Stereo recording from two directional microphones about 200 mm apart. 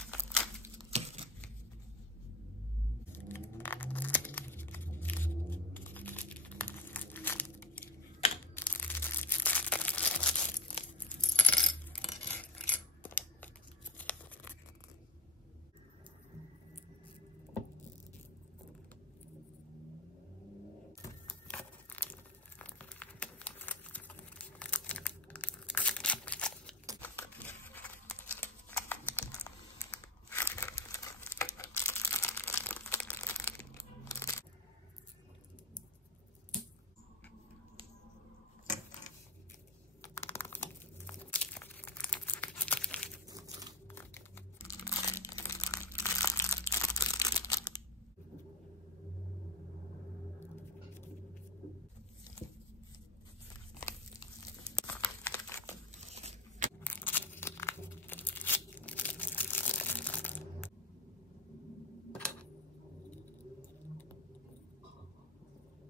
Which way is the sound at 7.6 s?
10° left (ahead or behind).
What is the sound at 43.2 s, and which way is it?
Typing, 15° right (ahead or behind).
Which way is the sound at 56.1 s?
30° right (ahead or behind).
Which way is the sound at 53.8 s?
15° left (ahead or behind).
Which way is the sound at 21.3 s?
5° left (ahead or behind).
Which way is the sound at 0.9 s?
35° right (ahead or behind).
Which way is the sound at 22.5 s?
10° left (ahead or behind).